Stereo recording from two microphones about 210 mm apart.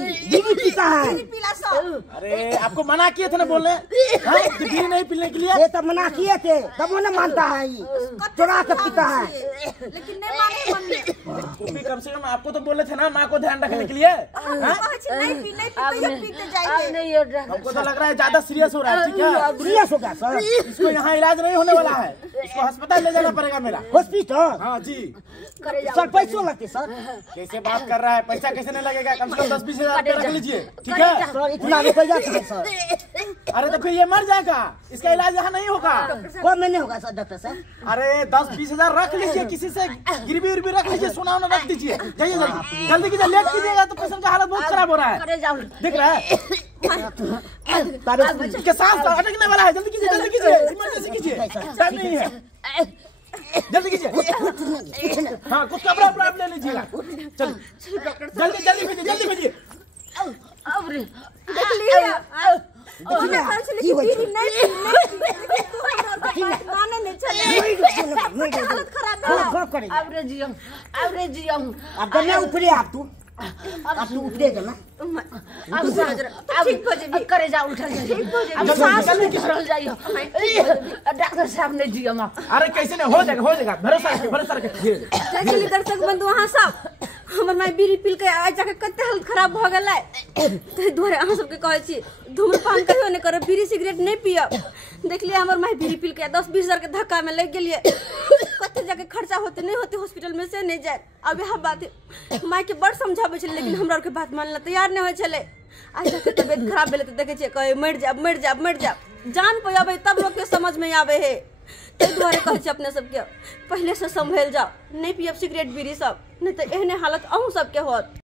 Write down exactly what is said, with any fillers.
बीड़ी पीता है। अरे आपको मना किए थे ना बोलने बीड़ी नहीं पीने के लिए। ये तो मना किए थे तब वो न मानता है, चुरा के पीता है। लेकिन नहीं माने मम्मी। कम से कम आपको तो बोले थे ना माँ को ध्यान रखने के लिए। हमको तो लग रहा है ज्यादा सीरियस हो रहा है। ठीक है सीरियस हो गया सर, इसको यहाँ इलाज नहीं होने वाला है, इसको अस्पताल ले जाना पड़ेगा मेरा। हॉस्पिटल? हाँ जी सर। पैसों लगते सर? कैसे बात कर रहा है, पैसा कैसे नहीं लगेगा, कम से कम दस बीस हजार रुपया रख लीजिए। ठीक है सर इतना रुपया सर। अरे तो फिर ये मर जाएगा, इसका इलाज यहाँ नहीं होगा। कौन में नहीं होगा सर डॉक्टर साहब? अरे दस बीस हजार रख लीजिए, किसी से गिरवी उर्वी रख लीजिए, सोना वोना रख दीजिए। जाइए जल्दी जल्दी कीजिए, लेट कीजिएगा तो पेशेंट का हालत बहुत खराब हो रहा है। दिख रहा है के सांस अटकने वाला है। जल्दी कीजिए जल्दी कीजिए, इमरजेंसी कीजिए, टाइम नहीं है, जल्दी कीजिए। हाँ कुछ कपड़ा वपड़ा आप ले लीजिएगा। चलिए जल्दी जल्दी भेजिए जल्दी भेजिए। अब तू उठे ना अब ठीक हो जाए, करे जा उठा अब सांस निकल जाइयो डॉक्टर साहब ने जी हम। अरे कैसे नहीं हो जाएगा, हो जाएगा, भरोसा रखिए भरोसा रखिए। चलिए दर्शक बंधु वहां सब हमर माय बीड़ी पील के आज जाके कते हालत खराब भ गेलै। त दुआरे अहाँ सब के कहै छी धूम्रपान कहियो नै करब, बीड़ी सिगरेट नै पियब। देख लिया हमर माय बीड़ी पील के दस बीस हजार के धक्का में लग गेलिए, कते जाके खर्चा होते नहीं होते हॉस्पिटल में से नहीं जाए। अब यह बात माय के बड़ समझाबै छलै लेकिन हमरा के बात मानला तैयार नहीं होय छलै। आज जाके तबियत खराब भेलै त देखे छियै कहै मर जाब मर जाब मर जाब, जान पे आबै तब लोग के समझ में आवे है। तै दुआरे कहै छी अपने सब के पहले से संभल जाओ, नहीं पियब सिगरेट बीड़ी सब, नहीं तो एहने हालत अहूँ सबके होत।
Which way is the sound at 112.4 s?
Centre (ahead or behind).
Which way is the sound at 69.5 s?
5° right (ahead or behind).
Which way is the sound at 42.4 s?
5° left (ahead or behind).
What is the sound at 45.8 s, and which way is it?
A woman's voice, 25° left (ahead or behind).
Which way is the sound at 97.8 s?
20° left (ahead or behind).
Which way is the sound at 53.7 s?
20° left (ahead or behind).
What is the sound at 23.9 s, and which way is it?
Speech, 5° right (ahead or behind).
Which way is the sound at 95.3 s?
10° right (ahead or behind).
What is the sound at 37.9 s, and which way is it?
A woman's voice, 20° left (ahead or behind).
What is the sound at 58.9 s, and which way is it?
A woman's voice, 25° left (ahead or behind).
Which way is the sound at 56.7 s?
Centre (ahead or behind).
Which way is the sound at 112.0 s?
20° left (ahead or behind).